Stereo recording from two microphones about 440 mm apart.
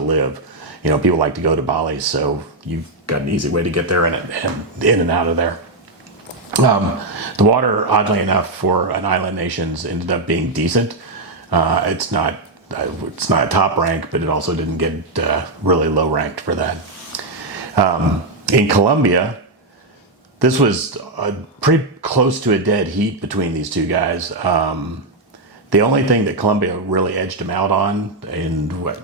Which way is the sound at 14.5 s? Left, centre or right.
Right.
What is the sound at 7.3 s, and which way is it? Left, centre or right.
Speech, right.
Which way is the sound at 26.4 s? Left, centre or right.
Right.